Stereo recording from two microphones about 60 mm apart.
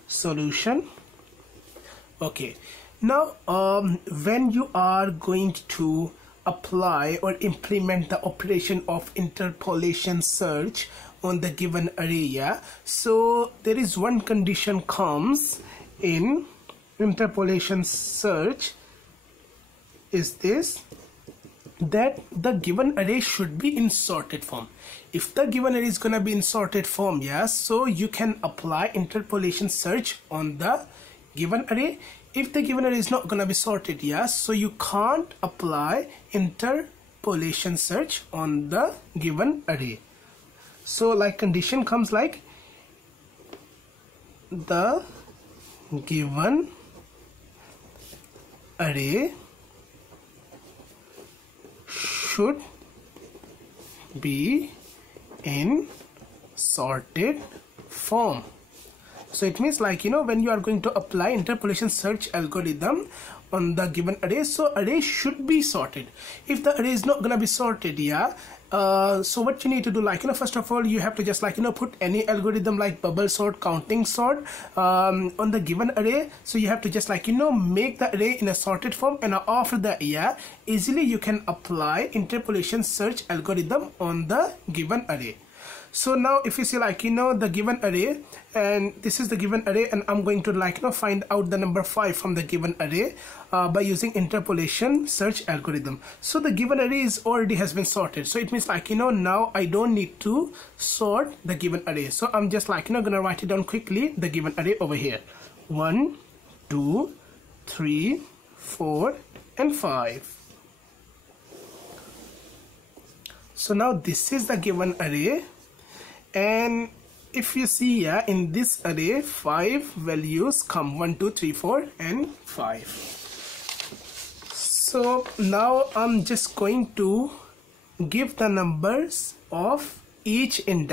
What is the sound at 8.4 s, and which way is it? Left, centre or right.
Speech, right.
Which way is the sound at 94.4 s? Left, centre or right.
Right.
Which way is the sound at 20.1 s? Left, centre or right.
Right.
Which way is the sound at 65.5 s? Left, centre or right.
Right.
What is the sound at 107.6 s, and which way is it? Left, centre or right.
Speech, right.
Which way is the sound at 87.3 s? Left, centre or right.
Right.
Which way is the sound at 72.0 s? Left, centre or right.
Right.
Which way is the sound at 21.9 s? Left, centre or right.
Right.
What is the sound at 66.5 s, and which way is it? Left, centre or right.
Speech, right.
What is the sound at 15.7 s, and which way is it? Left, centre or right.
Speech, right.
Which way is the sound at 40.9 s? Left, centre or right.
Right.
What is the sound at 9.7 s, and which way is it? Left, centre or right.
Speech, right.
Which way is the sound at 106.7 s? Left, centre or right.
Right.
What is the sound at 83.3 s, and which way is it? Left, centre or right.
Speech, right.